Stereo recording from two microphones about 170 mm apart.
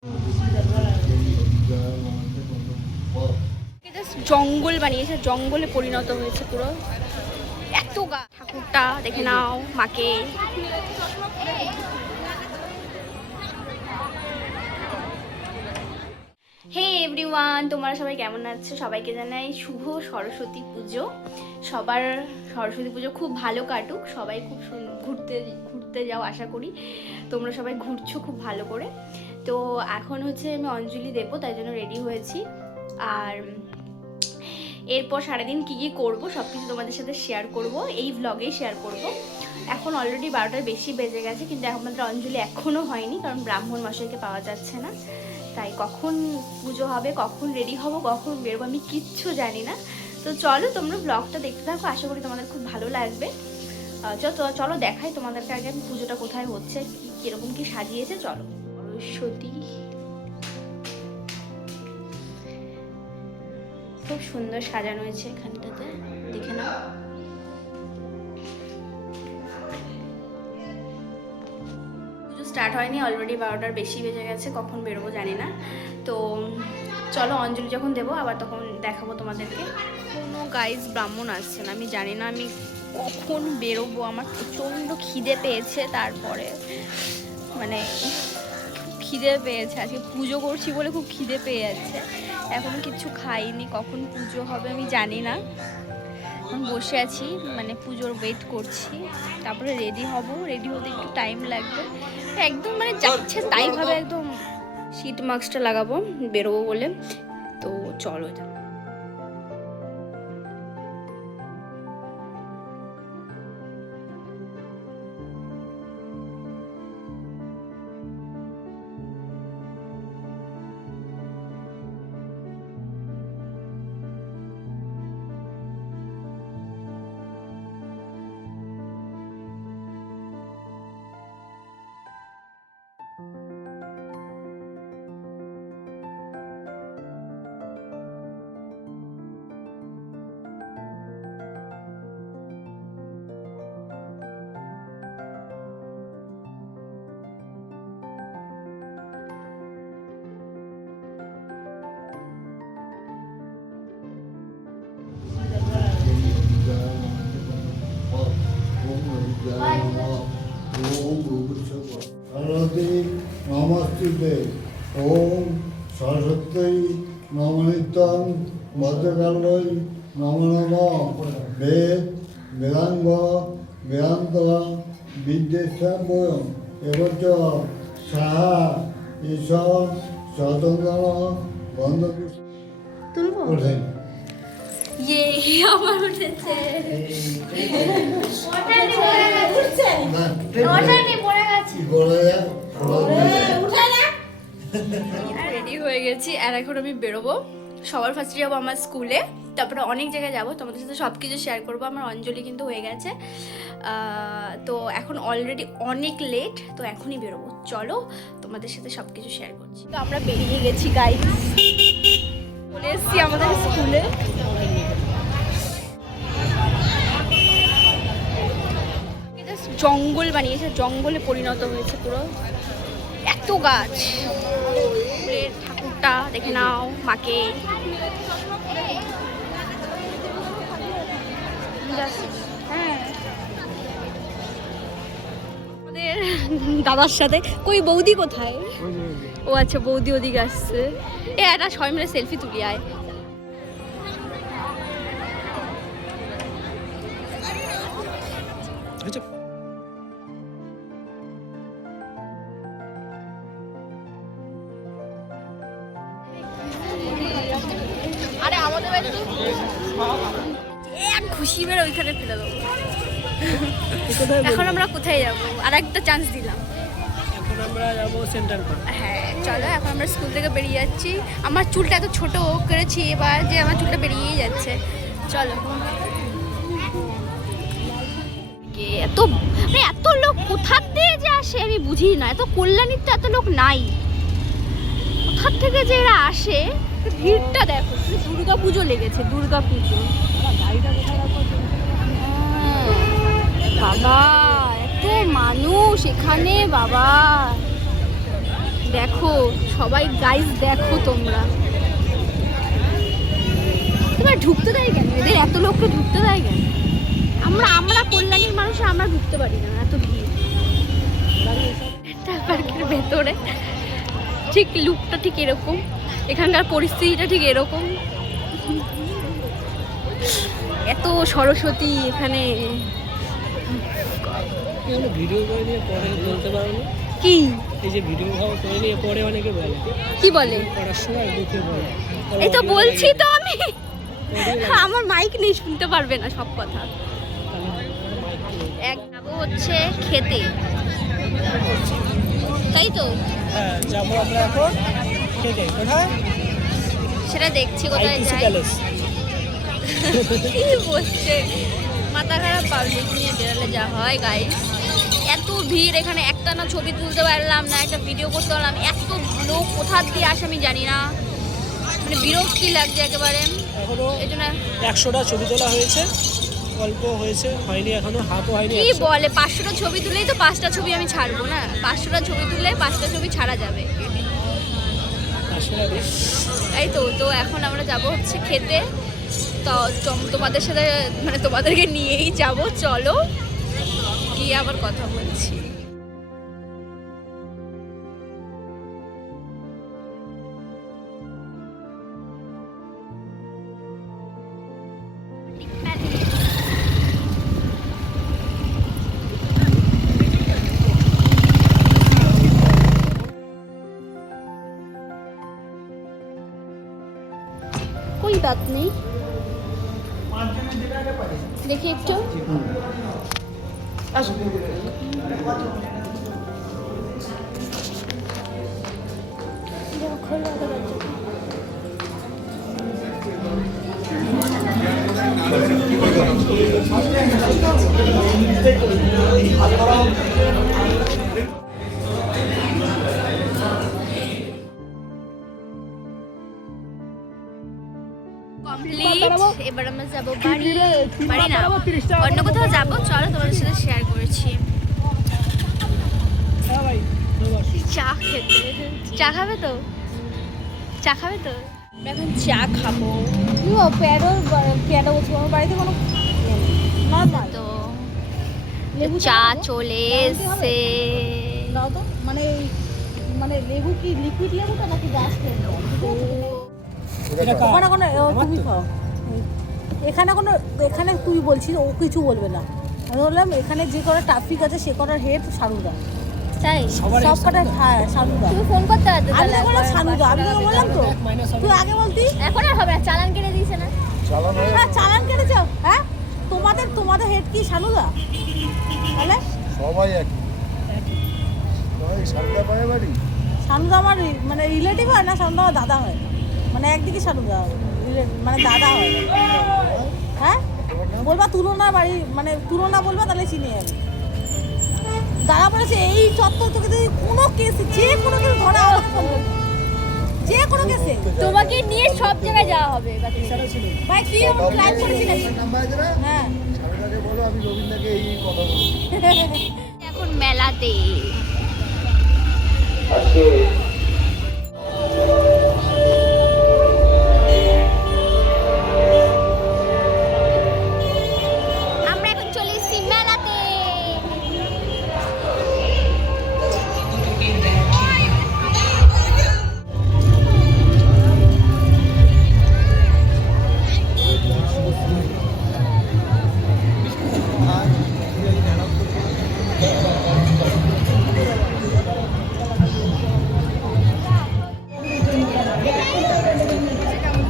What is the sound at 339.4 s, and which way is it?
Speech, 5° right (ahead or behind).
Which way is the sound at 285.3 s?
5° right (ahead or behind).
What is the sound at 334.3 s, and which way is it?
Speech, 15° right (ahead or behind).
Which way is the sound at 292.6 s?
30° right (ahead or behind).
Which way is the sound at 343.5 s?
5° right (ahead or behind).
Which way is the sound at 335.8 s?
Centre (ahead or behind).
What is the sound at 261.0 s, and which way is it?
Speech, 5° right (ahead or behind).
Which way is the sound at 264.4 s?
5° right (ahead or behind).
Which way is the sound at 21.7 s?
10° right (ahead or behind).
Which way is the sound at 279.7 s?
5° left (ahead or behind).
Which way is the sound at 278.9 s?
5° left (ahead or behind).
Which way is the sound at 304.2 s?
55° right (ahead or behind).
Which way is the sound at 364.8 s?
Centre (ahead or behind).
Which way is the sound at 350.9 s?
Centre (ahead or behind).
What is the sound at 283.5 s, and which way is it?
Speech, 5° right (ahead or behind).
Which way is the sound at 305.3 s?
20° right (ahead or behind).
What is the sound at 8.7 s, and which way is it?
A woman's voice, 5° right (ahead or behind).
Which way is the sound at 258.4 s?
5° right (ahead or behind).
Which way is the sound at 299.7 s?
10° left (ahead or behind).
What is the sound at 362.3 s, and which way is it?
Speech, centre (ahead or behind).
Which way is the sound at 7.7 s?
5° right (ahead or behind).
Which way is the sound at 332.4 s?
15° right (ahead or behind).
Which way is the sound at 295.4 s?
30° right (ahead or behind).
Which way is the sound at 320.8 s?
15° right (ahead or behind).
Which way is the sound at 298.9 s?
5° right (ahead or behind).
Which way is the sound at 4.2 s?
5° right (ahead or behind).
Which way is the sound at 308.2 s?
10° right (ahead or behind).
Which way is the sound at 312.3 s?
5° right (ahead or behind).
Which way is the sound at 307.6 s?
5° left (ahead or behind).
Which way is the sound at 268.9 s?
5° right (ahead or behind).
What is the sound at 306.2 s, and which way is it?
Speech, 10° left (ahead or behind).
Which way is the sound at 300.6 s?
20° right (ahead or behind).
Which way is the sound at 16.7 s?
5° right (ahead or behind).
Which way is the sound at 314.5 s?
Centre (ahead or behind).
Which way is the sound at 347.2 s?
Centre (ahead or behind).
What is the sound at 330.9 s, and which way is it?
Speech, 75° right (ahead or behind).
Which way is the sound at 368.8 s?
5° right (ahead or behind).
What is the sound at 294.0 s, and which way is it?
Music, 35° right (ahead or behind).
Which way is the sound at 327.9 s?
45° right (ahead or behind).